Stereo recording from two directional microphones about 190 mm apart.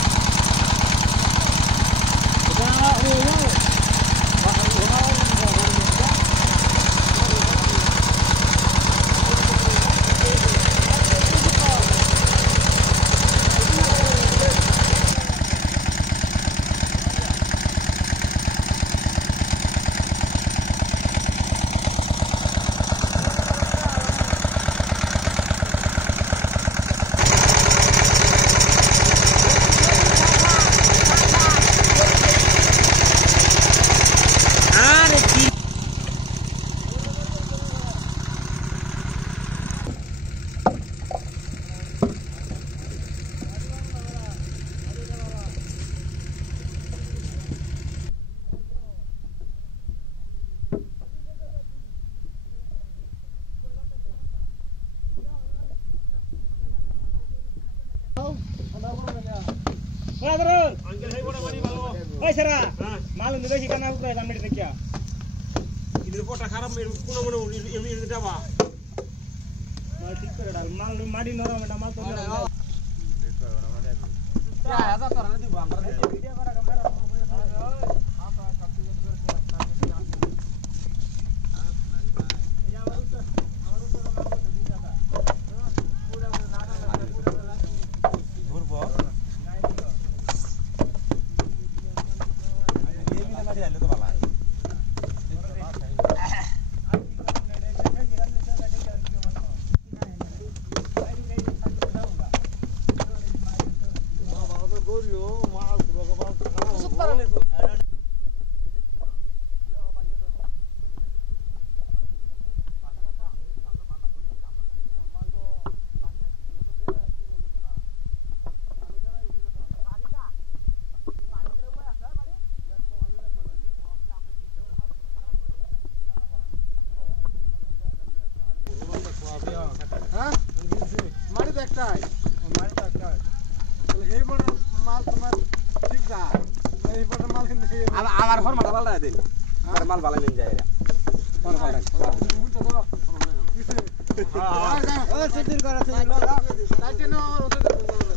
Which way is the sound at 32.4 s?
45° right (ahead or behind).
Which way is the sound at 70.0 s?
45° right (ahead or behind).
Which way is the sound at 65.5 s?
10° right (ahead or behind).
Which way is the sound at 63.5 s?
40° right (ahead or behind).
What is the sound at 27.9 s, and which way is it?
Vehicle, 45° right (ahead or behind).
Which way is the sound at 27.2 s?
45° right (ahead or behind).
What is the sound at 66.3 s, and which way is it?
Speech, 5° left (ahead or behind).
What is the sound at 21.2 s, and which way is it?
Vehicle, 40° left (ahead or behind).